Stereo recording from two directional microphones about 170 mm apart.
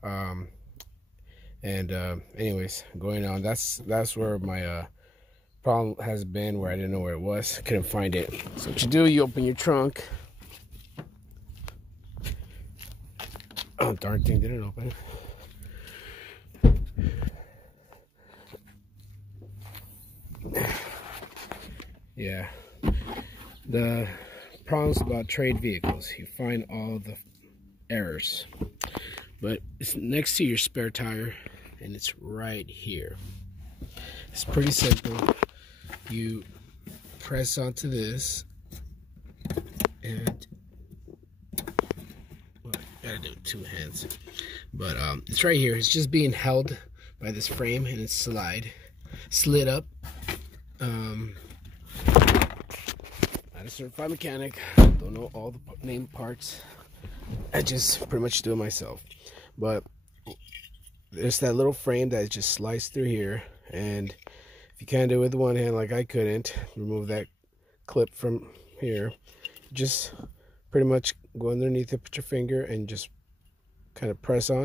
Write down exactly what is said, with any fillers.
Um, and uh, anyways, going on, that's that's where my uh, problem has been, where I didn't know where it was. I couldn't find it. So what you do, you open your trunk. Oh, darn thing didn't open. Yeah, the problems about trade vehicles, you find all the errors, but it's next to your spare tire and it's right here. It's pretty simple. You press onto this and well, I gotta do it with two hands, but um, it's right here. It's just being held by this frame and it's slide slid up. um, Not a certified mechanic, don't know all the name parts. I just pretty much do it myself. But there's that little frame that just slides through here, and if you can't do it with one hand like I couldn't, remove that clip from here, just pretty much go underneath it, put your finger and just kind of press on.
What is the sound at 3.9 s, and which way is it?
Speech, centre (ahead or behind).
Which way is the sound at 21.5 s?
5° right (ahead or behind).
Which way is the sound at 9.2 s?
20° left (ahead or behind).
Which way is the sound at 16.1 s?
45° left (ahead or behind).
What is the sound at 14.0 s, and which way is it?
Speech, 25° left (ahead or behind).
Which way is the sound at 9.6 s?
10° left (ahead or behind).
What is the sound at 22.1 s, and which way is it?
Speech, 15° left (ahead or behind).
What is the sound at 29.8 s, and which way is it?
Speech, 5° left (ahead or behind).